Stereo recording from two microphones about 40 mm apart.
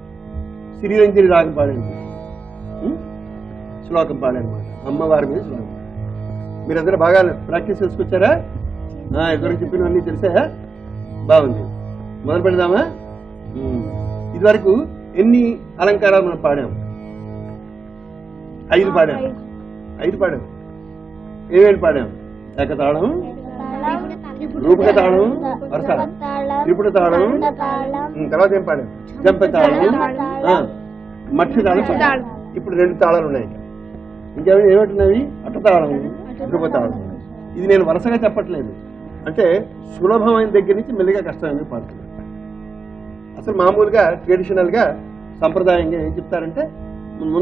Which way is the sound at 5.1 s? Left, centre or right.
Centre.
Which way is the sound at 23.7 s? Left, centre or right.
Centre.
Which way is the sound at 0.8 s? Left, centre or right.
Centre.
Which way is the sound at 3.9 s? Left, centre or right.
Centre.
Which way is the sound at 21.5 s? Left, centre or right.
Centre.